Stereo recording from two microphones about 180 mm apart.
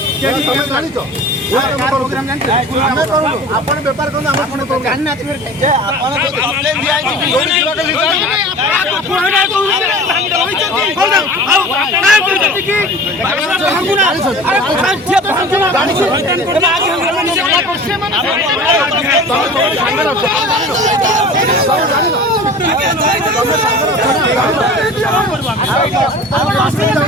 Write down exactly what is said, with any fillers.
ଆପଣ ବେପାର କରନ୍ତୁ ଆପଣ ଜାଣିନ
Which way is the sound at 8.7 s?
Centre (ahead or behind).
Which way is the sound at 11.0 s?
15° right (ahead or behind).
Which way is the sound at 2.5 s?
35° right (ahead or behind).